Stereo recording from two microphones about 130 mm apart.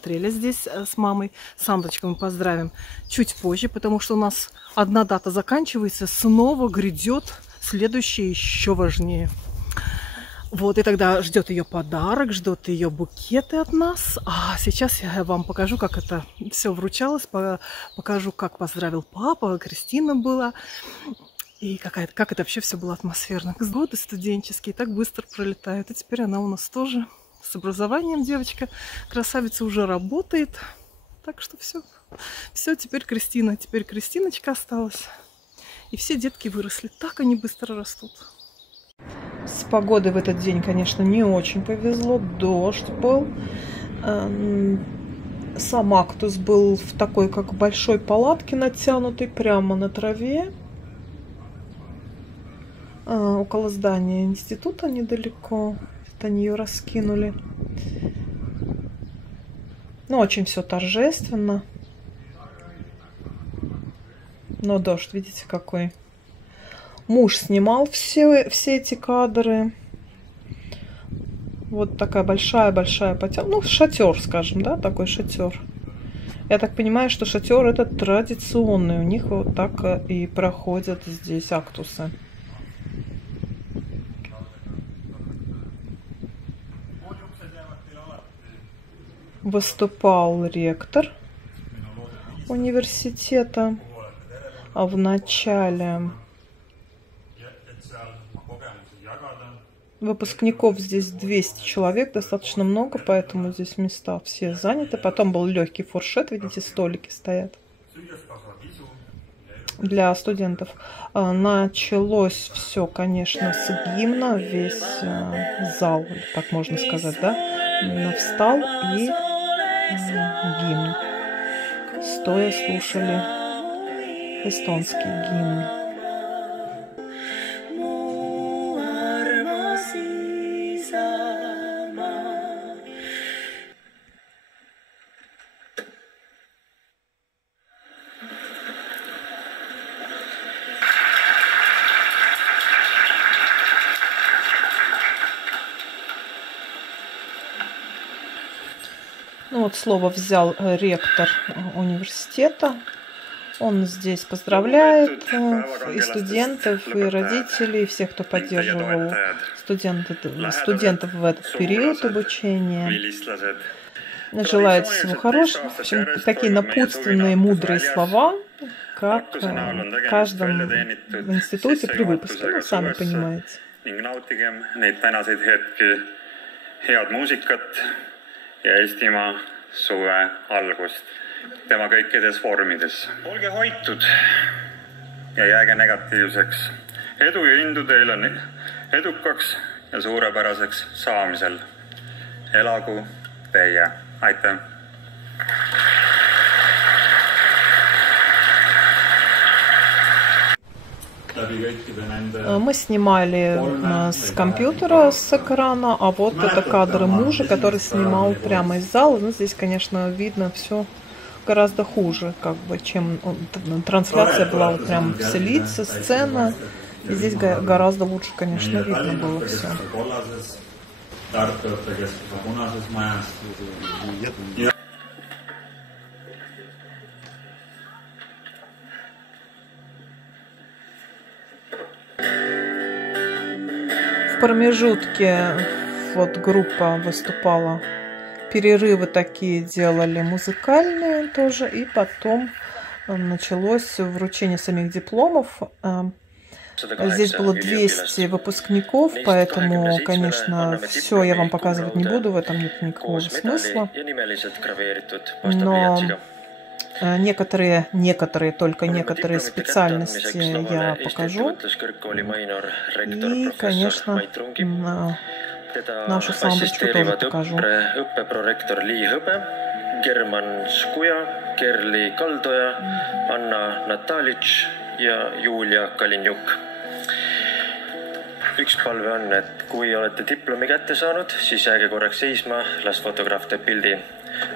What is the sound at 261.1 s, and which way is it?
Speech, 20° right (ahead or behind).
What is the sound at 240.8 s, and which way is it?
Speech, 25° left (ahead or behind).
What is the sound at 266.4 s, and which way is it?
Speech, 25° left (ahead or behind).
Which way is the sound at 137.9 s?
30° left (ahead or behind).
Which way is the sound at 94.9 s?
10° left (ahead or behind).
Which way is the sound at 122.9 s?
25° left (ahead or behind).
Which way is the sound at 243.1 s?
20° right (ahead or behind).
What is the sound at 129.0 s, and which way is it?
Music, 35° left (ahead or behind).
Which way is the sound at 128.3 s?
20° right (ahead or behind).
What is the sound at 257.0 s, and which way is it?
Speech, 15° right (ahead or behind).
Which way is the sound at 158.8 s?
40° left (ahead or behind).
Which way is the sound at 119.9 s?
30° left (ahead or behind).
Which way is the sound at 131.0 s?
35° left (ahead or behind).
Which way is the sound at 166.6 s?
35° left (ahead or behind).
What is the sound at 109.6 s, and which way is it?
Speech, 10° left (ahead or behind).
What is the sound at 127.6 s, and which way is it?
Music, 20° right (ahead or behind).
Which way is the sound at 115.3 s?
40° left (ahead or behind).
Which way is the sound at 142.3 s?
40° left (ahead or behind).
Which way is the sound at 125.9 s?
30° left (ahead or behind).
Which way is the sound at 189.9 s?
25° left (ahead or behind).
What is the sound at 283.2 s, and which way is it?
Speech, 25° left (ahead or behind).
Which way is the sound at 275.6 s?
30° left (ahead or behind).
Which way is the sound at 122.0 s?
10° left (ahead or behind).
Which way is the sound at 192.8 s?
25° left (ahead or behind).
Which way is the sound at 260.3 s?
20° right (ahead or behind).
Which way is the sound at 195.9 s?
30° left (ahead or behind).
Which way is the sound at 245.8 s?
5° left (ahead or behind).